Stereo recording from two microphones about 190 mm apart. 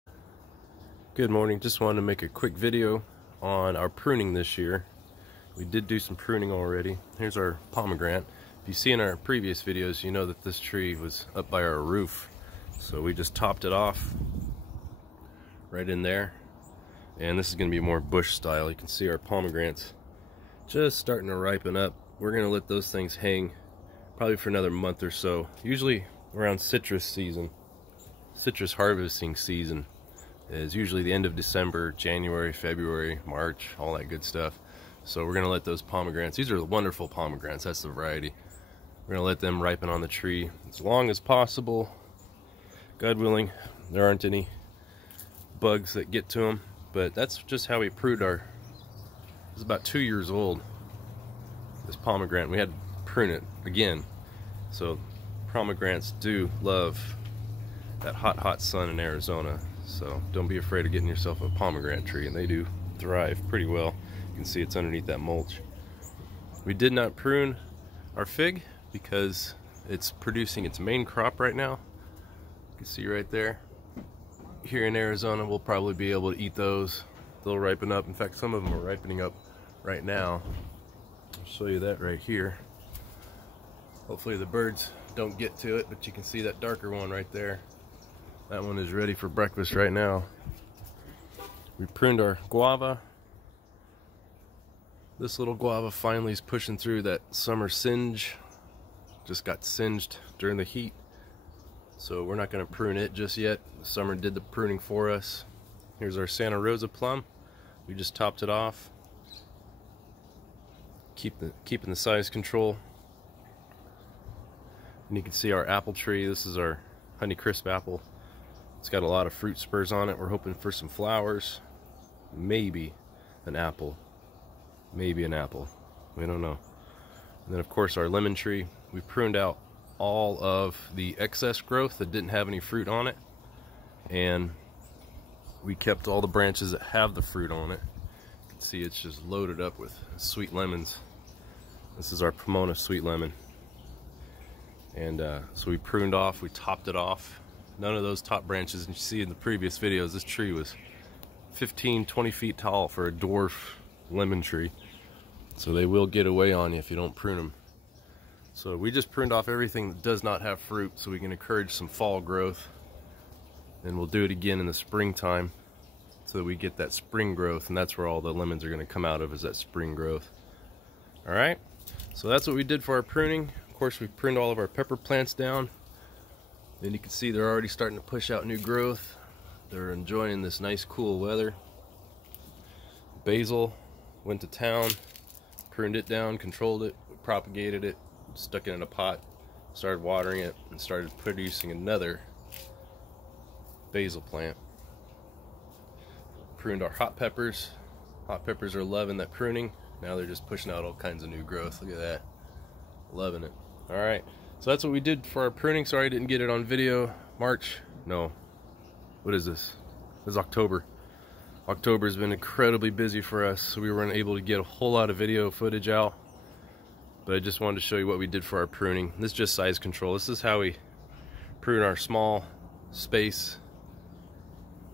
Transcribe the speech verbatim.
Good morning. Just wanted to make a quick video on our pruning this year. We did do some pruning already. Here's our pomegranate. If you see in our previous videos, you know that this tree was up by our roof. So we just topped it off right in there. And this is going to be more bush style. You can see our pomegranates just starting to ripen up. We're going to let those things hang probably for another month or so. Usually around citrus season, citrus harvesting season is usually the end of December, January, February, March, all that good stuff. So we're going to let those pomegranates, these are wonderful pomegranates, that's the variety. We're going to let them ripen on the tree as long as possible. God willing, there aren't any bugs that get to them, but that's just how we pruned our, it's about two years old, this pomegranate. We had to prune it again. So pomegranates do love that hot, hot sun in Arizona. So don't be afraid of getting yourself a pomegranate tree, and they do thrive pretty well. You can see it's underneath that mulch. We did not prune our fig because it's producing its main crop right now. You can see right there. Here in Arizona, we'll probably be able to eat those. They'll ripen up. In fact, some of them are ripening up right now. I'll show you that right here. Hopefully the birds don't get to it, but you can see that darker one right there. That one is ready for breakfast right now. We pruned our guava. This little guava finally is pushing through that summer singe. Just got singed during the heat. So we're not going to prune it just yet. The summer did the pruning for us. Here's our Santa Rosa plum. We just topped it off. Keep the, keeping the size control. And you can see our apple tree. This is our Honeycrisp apple. It's got a lot of fruit spurs on it. We're hoping for some flowers. Maybe an apple. Maybe an apple. We don't know. And then of course our lemon tree. We pruned out all of the excess growth that didn't have any fruit on it. And we kept all the branches that have the fruit on it. You can see it's just loaded up with sweet lemons. This is our Pomona sweet lemon. And uh, so we pruned off, we topped it off. None of those top branches, and you see in the previous videos, this tree was fifteen, twenty feet tall for a dwarf lemon tree. So they will get away on you if you don't prune them. So we just pruned off everything that does not have fruit so we can encourage some fall growth. And we'll do it again in the springtime so that we get that spring growth, and that's where all the lemons are going to come out of, is that spring growth. Alright, so that's what we did for our pruning. Of course, we pruned all of our pepper plants down. And you can see they're already starting to push out new growth. They're enjoying this nice cool weather. Basil, went to town, pruned it down, controlled it, propagated it, stuck it in a pot, started watering it, and started producing another basil plant. Pruned our hot peppers. Hot peppers are loving that pruning. Now they're just pushing out all kinds of new growth. Look at that. Loving it. Alright. So that's what we did for our pruning. Sorry I didn't get it on video. March, no, what is this? This is October. October has been incredibly busy for us, so we weren't able to get a whole lot of video footage out. But I just wanted to show you what we did for our pruning. This is just size control. This is how we prune our small space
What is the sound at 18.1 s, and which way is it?
Speech, 20° left (ahead or behind).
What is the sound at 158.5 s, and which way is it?
Speech, 20° left (ahead or behind).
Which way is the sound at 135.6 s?
10° left (ahead or behind).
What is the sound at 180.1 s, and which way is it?
Speech, 5° left (ahead or behind).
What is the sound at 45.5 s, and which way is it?
Speech, 10° left (ahead or behind).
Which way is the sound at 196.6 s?
Centre (ahead or behind).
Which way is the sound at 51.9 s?
5° left (ahead or behind).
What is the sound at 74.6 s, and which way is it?
Speech, 5° left (ahead or behind).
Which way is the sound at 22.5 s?
10° left (ahead or behind).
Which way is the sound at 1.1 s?
10° left (ahead or behind).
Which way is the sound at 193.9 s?
Centre (ahead or behind).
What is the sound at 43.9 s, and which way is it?
Speech, 25° left (ahead or behind).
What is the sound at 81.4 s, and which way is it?
Speech, 30° left (ahead or behind).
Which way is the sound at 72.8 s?
5° left (ahead or behind).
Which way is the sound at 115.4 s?
5° left (ahead or behind).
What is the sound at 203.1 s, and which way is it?
Speech, 5° left (ahead or behind).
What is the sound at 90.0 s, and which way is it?
Speech, 10° left (ahead or behind).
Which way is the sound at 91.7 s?
30° left (ahead or behind).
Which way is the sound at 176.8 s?
5° left (ahead or behind).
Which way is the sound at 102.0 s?
Centre (ahead or behind).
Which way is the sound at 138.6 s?
10° left (ahead or behind).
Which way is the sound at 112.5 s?
Centre (ahead or behind).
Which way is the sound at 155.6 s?
30° left (ahead or behind).